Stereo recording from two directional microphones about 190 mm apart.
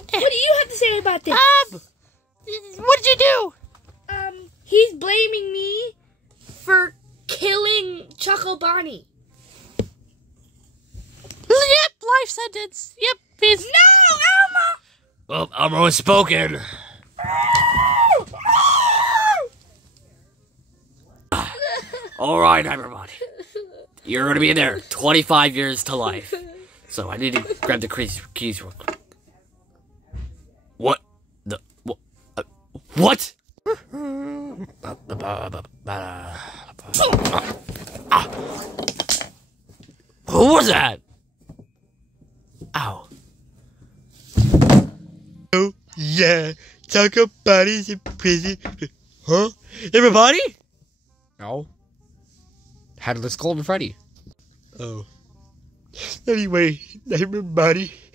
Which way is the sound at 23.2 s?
60° left (ahead or behind).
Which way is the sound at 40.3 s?
Centre (ahead or behind).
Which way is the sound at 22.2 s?
10° right (ahead or behind).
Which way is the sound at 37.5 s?
5° left (ahead or behind).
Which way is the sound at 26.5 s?
5° right (ahead or behind).